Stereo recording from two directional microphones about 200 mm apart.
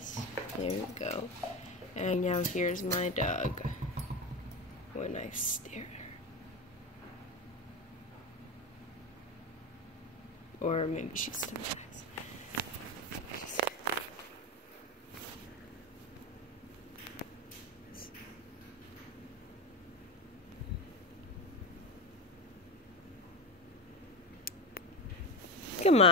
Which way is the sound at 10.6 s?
35° left (ahead or behind).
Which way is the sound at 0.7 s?
30° left (ahead or behind).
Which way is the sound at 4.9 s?
35° left (ahead or behind).